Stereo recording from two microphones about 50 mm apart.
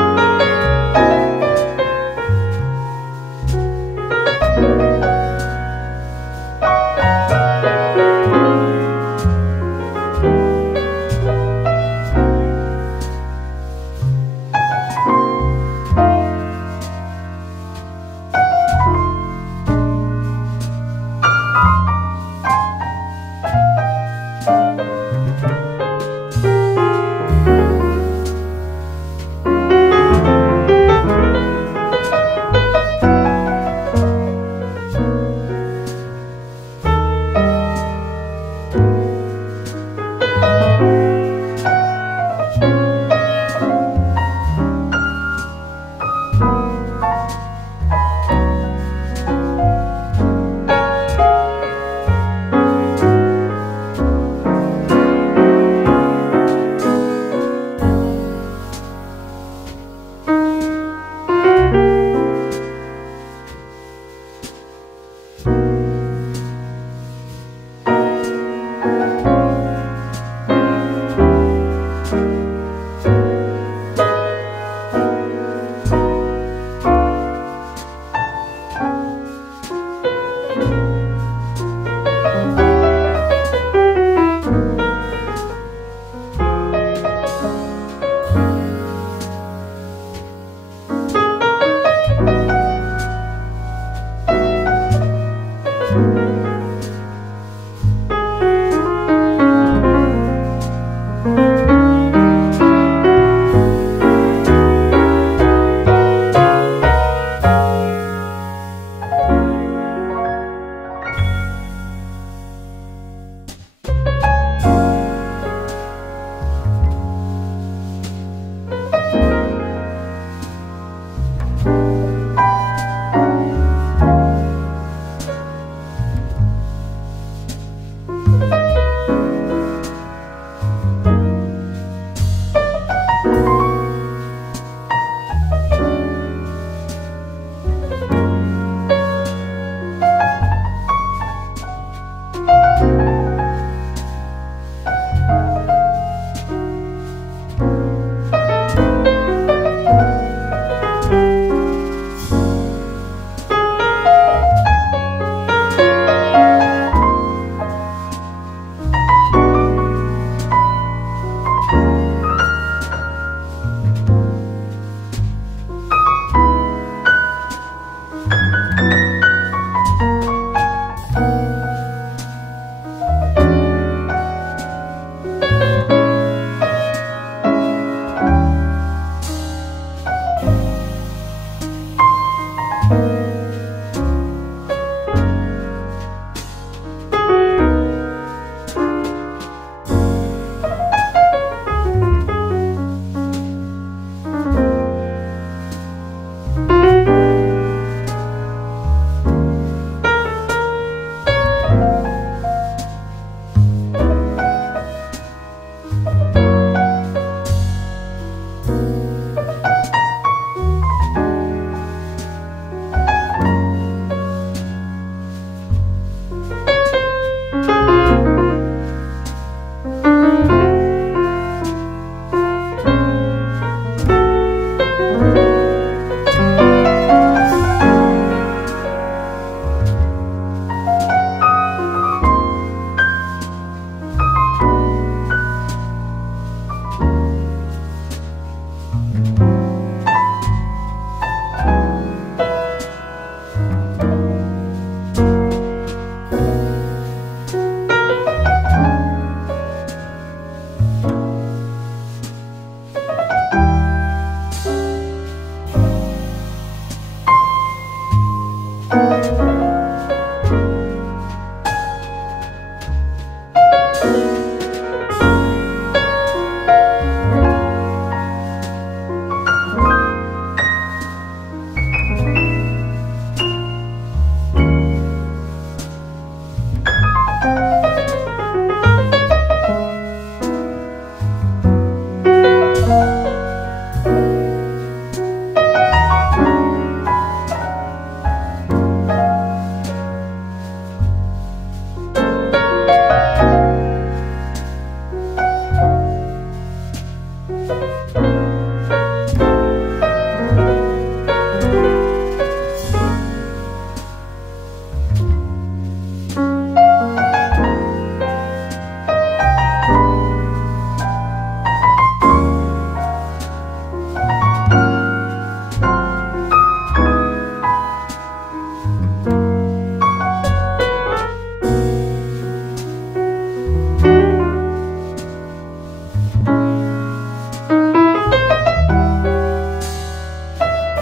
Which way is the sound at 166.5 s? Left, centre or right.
Left.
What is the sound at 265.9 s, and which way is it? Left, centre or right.
Music, centre.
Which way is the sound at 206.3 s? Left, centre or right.
Centre.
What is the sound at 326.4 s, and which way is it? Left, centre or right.
Music, centre.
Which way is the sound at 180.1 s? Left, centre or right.
Centre.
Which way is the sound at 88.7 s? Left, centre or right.
Right.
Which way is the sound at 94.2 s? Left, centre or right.
Centre.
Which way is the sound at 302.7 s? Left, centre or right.
Right.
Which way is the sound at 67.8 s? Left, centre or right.
Centre.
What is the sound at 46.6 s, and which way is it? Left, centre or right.
Music, centre.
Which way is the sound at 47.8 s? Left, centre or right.
Centre.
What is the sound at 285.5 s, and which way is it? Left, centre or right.
Music, centre.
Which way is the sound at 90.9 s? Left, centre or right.
Centre.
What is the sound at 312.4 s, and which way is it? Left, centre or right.
Music, right.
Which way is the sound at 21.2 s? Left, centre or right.
Centre.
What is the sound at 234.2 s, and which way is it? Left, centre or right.
Music, centre.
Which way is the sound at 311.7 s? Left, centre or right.
Centre.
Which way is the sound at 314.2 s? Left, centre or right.
Centre.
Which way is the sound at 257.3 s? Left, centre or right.
Centre.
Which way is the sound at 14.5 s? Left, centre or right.
Centre.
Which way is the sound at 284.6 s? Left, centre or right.
Centre.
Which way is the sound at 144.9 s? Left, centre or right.
Centre.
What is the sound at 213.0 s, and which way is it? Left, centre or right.
Music, centre.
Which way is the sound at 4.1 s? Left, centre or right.
Centre.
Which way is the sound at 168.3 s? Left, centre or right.
Centre.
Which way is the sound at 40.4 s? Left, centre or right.
Centre.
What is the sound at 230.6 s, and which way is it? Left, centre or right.
Music, centre.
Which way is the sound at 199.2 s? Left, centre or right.
Centre.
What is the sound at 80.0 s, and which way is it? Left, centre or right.
Music, centre.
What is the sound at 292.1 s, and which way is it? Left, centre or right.
Music, centre.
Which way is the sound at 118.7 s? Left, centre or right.
Centre.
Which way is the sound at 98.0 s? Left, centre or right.
Centre.